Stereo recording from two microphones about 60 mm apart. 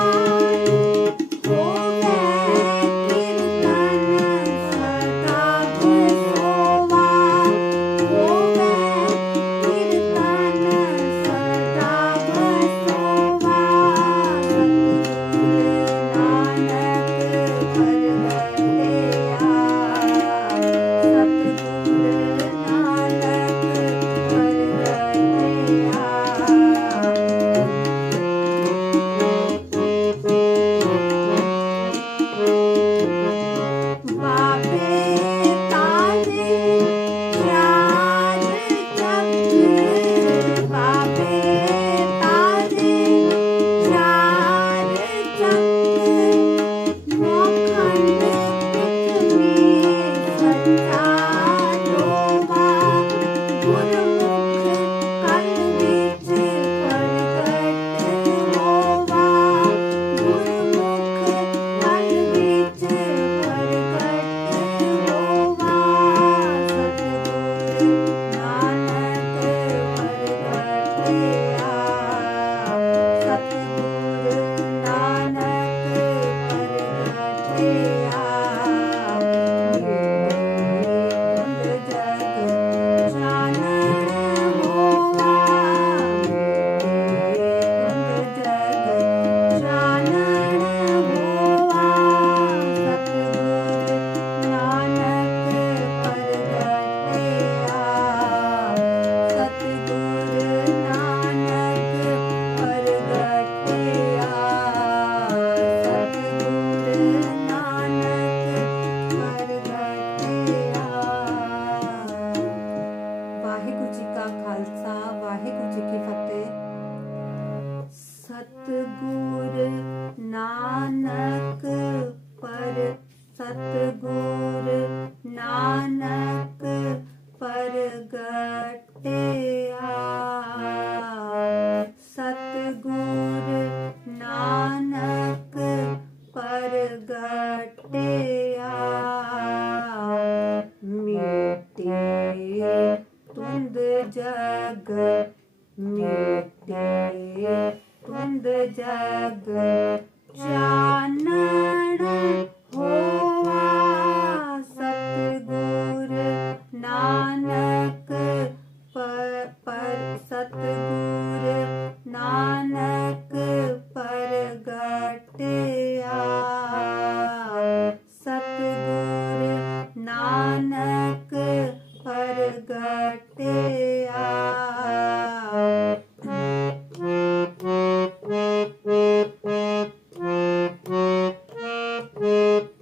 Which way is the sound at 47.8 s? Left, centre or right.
Centre.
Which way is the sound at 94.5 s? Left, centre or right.
Left.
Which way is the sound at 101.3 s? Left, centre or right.
Left.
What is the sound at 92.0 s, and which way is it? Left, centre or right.
Music, left.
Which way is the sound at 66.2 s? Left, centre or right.
Left.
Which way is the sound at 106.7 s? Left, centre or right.
Left.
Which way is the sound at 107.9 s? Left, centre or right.
Centre.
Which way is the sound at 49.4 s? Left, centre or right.
Centre.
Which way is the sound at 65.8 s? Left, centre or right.
Left.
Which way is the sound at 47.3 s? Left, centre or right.
Centre.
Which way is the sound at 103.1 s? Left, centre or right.
Left.